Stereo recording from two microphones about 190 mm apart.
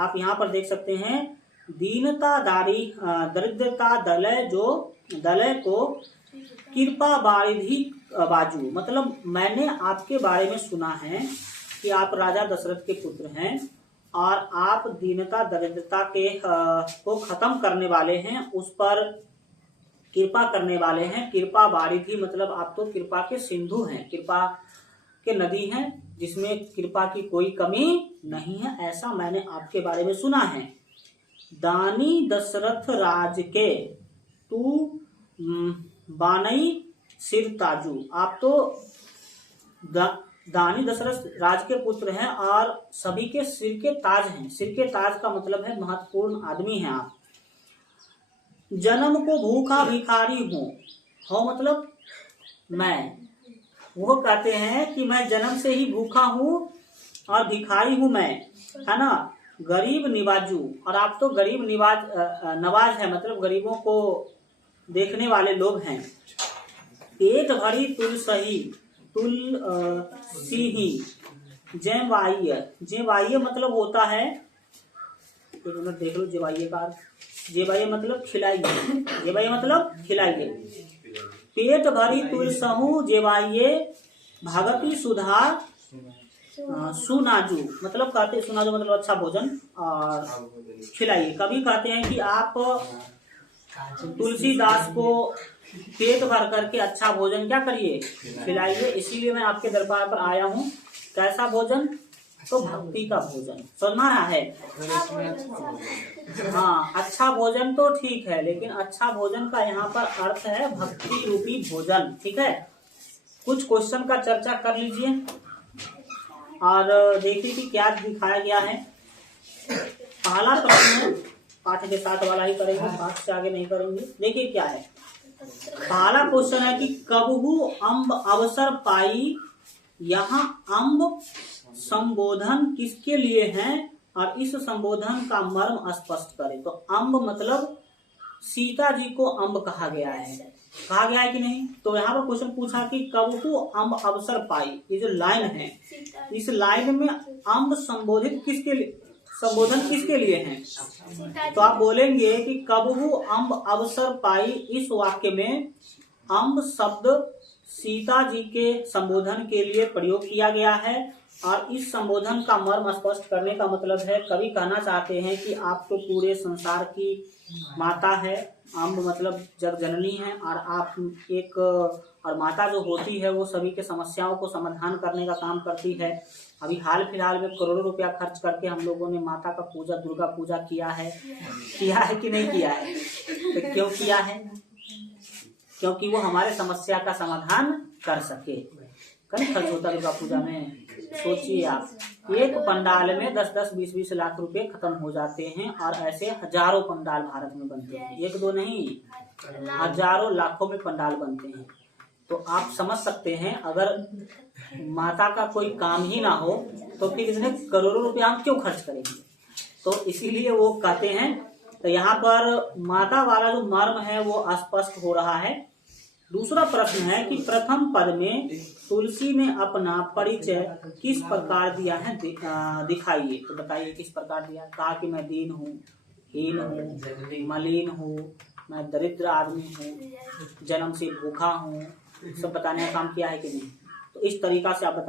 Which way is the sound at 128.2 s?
20° left (ahead or behind).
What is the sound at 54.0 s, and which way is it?
Speech, 15° left (ahead or behind).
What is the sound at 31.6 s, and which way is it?
Speech, 15° left (ahead or behind).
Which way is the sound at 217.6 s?
20° left (ahead or behind).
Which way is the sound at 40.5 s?
15° left (ahead or behind).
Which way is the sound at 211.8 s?
20° left (ahead or behind).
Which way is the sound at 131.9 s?
20° left (ahead or behind).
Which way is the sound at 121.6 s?
25° left (ahead or behind).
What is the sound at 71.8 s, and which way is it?
Speech, 15° left (ahead or behind).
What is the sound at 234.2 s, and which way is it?
Speech, 20° left (ahead or behind).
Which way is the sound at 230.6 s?
20° left (ahead or behind).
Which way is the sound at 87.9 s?
20° left (ahead or behind).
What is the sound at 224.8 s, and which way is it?
Speech, 20° left (ahead or behind).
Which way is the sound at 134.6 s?
20° left (ahead or behind).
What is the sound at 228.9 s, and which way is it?
Speech, 20° left (ahead or behind).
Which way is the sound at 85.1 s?
15° left (ahead or behind).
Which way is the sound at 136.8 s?
15° left (ahead or behind).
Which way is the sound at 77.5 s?
15° left (ahead or behind).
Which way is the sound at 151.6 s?
15° left (ahead or behind).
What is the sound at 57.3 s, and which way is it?
Speech, 15° left (ahead or behind).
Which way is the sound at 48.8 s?
20° left (ahead or behind).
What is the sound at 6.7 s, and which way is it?
Speech, 15° left (ahead or behind).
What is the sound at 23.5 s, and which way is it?
Speech, 15° left (ahead or behind).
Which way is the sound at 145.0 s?
15° left (ahead or behind).